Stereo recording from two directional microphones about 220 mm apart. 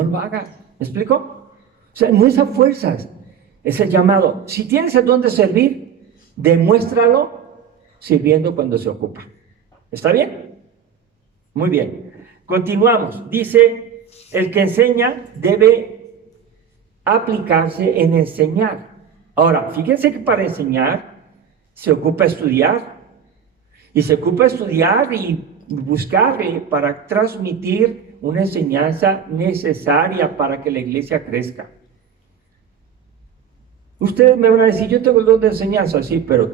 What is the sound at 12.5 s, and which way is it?
A man's voice, 10° right (ahead or behind).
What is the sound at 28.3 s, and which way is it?
Speech, 45° right (ahead or behind).